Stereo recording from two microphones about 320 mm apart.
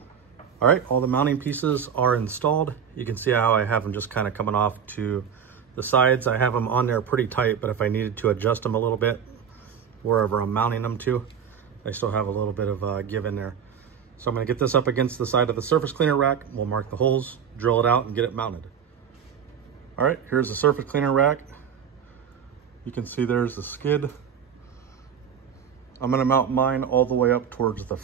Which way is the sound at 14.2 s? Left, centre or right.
Centre.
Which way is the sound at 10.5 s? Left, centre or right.
Centre.